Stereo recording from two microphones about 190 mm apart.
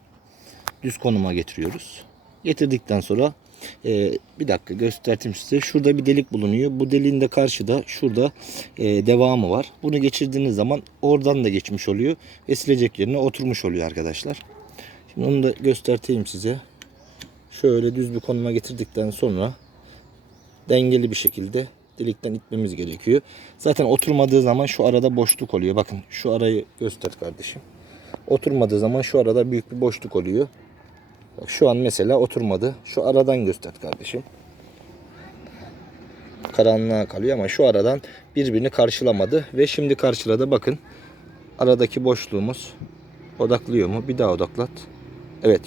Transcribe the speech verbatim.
düz konuma getiriyoruz. Getirdikten sonra e, bir dakika göstereyim size. Şurada bir delik bulunuyor. Bu deliğin de karşıda şurada e, devamı var. Bunu geçirdiğiniz zaman oradan da geçmiş oluyor ve silecek yerine oturmuş oluyor arkadaşlar. Şimdi onu da göstereyim size. Şöyle düz bir konuma getirdikten sonra dengeli bir şekilde delikten itmemiz gerekiyor. Zaten oturmadığı zaman şu arada boşluk oluyor. Bakın şu arayı göster kardeşim. Oturmadığı zaman şu arada büyük bir boşluk oluyor. Bak şu an mesela oturmadı. Şu aradan göster kardeşim. Karanlığa kalıyor ama şu aradan birbirini karşılamadı ve şimdi karşıladı. Bakın aradaki boşluğumuz odaklıyor mu? Bir daha odaklat. Evet,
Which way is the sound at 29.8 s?
15° right (ahead or behind).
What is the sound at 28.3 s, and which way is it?
Speech, 20° left (ahead or behind).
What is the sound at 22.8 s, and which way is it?
Speech, 30° right (ahead or behind).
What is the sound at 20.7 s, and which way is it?
Speech, 30° right (ahead or behind).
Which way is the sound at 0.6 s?
45° right (ahead or behind).